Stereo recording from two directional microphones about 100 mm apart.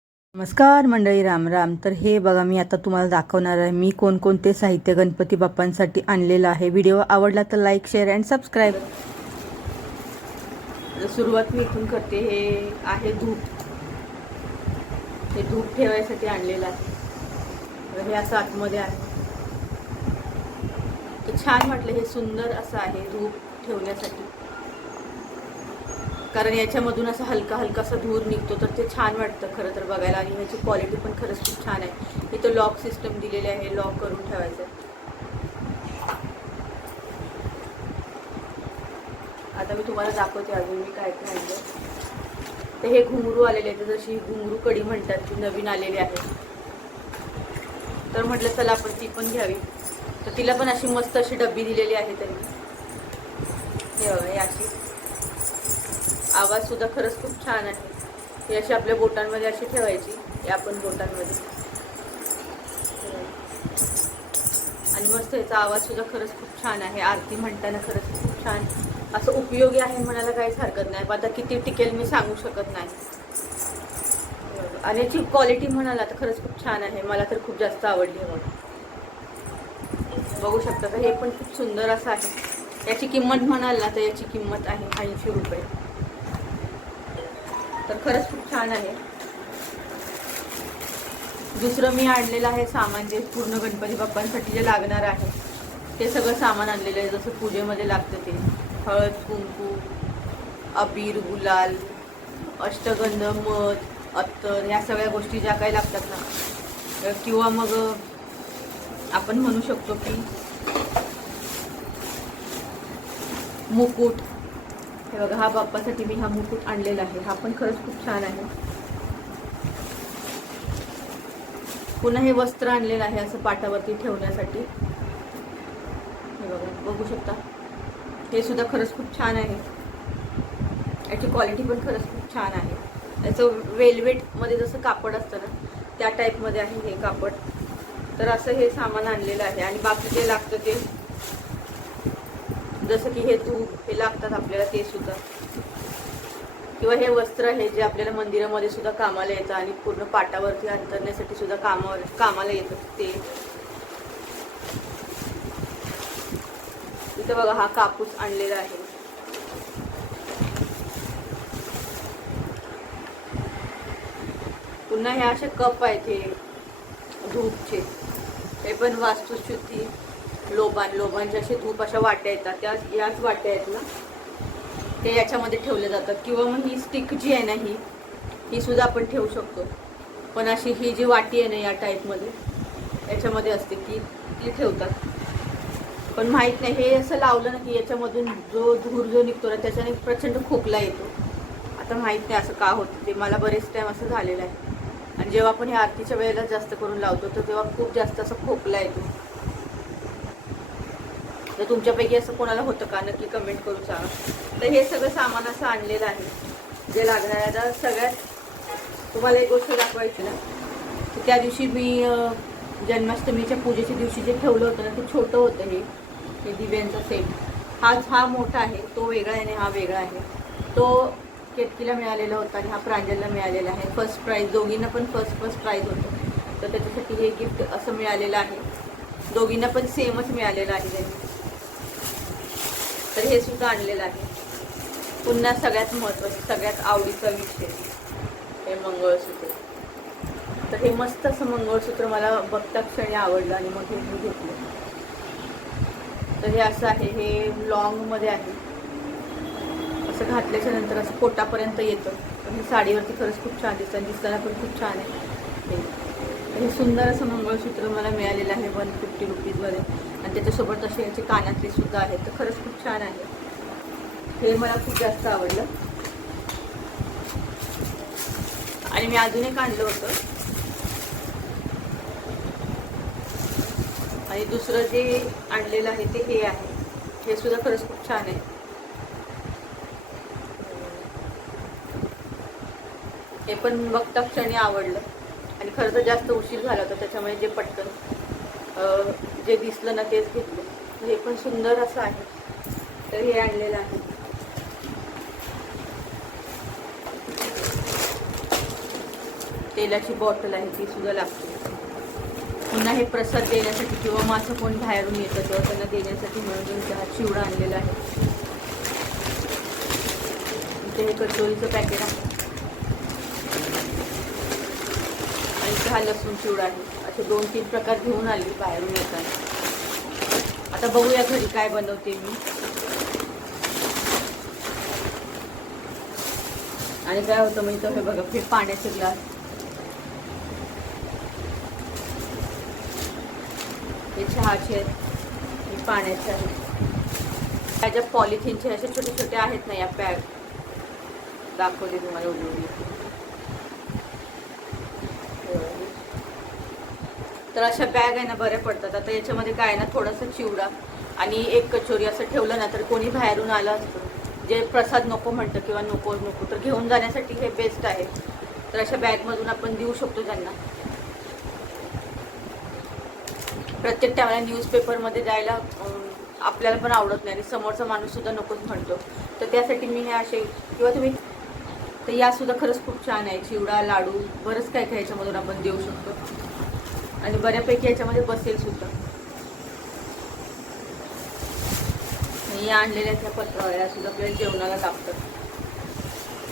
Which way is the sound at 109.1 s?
Centre (ahead or behind).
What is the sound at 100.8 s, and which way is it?
A woman's voice, centre (ahead or behind).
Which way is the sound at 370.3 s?
5° right (ahead or behind).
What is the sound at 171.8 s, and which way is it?
A woman's voice, 5° left (ahead or behind).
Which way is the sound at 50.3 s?
Centre (ahead or behind).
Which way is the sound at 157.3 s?
10° left (ahead or behind).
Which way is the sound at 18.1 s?
5° left (ahead or behind).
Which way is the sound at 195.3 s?
Centre (ahead or behind).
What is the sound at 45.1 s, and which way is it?
Speech, 10° left (ahead or behind).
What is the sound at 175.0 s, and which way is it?
A woman's voice, 5° left (ahead or behind).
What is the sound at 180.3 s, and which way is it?
A woman's voice, centre (ahead or behind).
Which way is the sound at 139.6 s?
Centre (ahead or behind).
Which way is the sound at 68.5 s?
20° left (ahead or behind).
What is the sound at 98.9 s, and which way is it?
A woman's voice, centre (ahead or behind).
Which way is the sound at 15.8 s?
5° left (ahead or behind).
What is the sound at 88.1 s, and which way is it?
A woman's voice, centre (ahead or behind).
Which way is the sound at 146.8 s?
10° left (ahead or behind).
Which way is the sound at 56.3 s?
Centre (ahead or behind).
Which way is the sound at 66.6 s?
5° left (ahead or behind).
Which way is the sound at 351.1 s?
Centre (ahead or behind).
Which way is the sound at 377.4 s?
10° left (ahead or behind).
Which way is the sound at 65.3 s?
Centre (ahead or behind).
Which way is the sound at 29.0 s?
Centre (ahead or behind).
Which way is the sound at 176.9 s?
Centre (ahead or behind).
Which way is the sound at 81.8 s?
5° left (ahead or behind).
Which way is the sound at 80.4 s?
Centre (ahead or behind).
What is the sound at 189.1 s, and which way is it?
A woman's voice, 5° left (ahead or behind).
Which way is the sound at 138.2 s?
5° left (ahead or behind).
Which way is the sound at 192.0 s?
5° left (ahead or behind).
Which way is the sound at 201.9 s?
5° left (ahead or behind).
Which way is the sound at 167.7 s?
10° right (ahead or behind).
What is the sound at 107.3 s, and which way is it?
A woman's voice, centre (ahead or behind).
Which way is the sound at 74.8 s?
15° left (ahead or behind).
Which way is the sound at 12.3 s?
10° left (ahead or behind).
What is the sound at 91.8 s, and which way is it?
A woman's voice, centre (ahead or behind).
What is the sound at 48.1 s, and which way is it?
A woman's voice, 10° left (ahead or behind).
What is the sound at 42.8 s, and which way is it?
A woman's voice, 5° left (ahead or behind).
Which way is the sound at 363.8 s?
Centre (ahead or behind).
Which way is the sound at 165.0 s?
5° left (ahead or behind).